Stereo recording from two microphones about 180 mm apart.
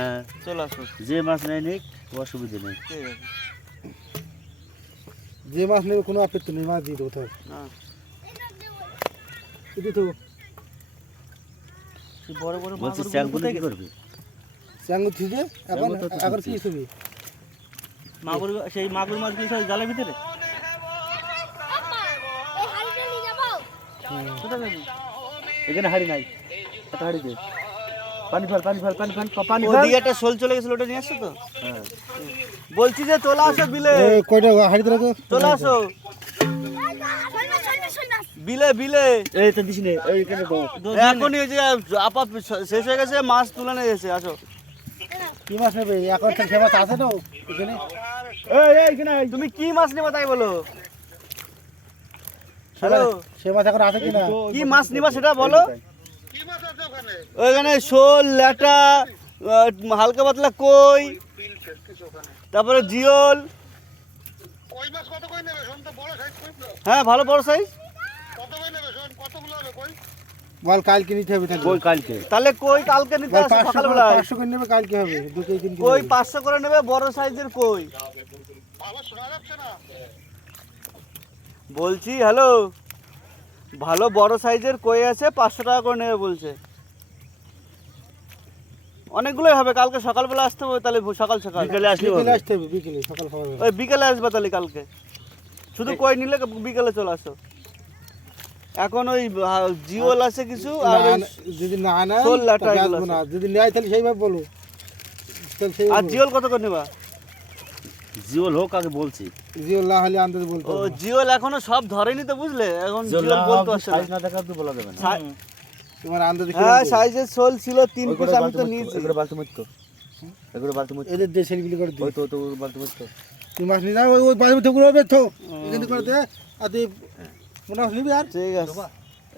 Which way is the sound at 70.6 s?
50° right (ahead or behind).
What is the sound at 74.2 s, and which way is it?
Speech, 55° right (ahead or behind).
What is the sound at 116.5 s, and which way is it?
Speech, 15° left (ahead or behind).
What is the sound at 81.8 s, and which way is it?
Speech, 10° left (ahead or behind).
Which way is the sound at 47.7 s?
10° left (ahead or behind).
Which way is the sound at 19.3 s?
25° left (ahead or behind).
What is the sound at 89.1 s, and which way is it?
Speech, 10° left (ahead or behind).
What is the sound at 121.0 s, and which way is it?
Speech, 45° right (ahead or behind).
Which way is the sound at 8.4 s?
70° right (ahead or behind).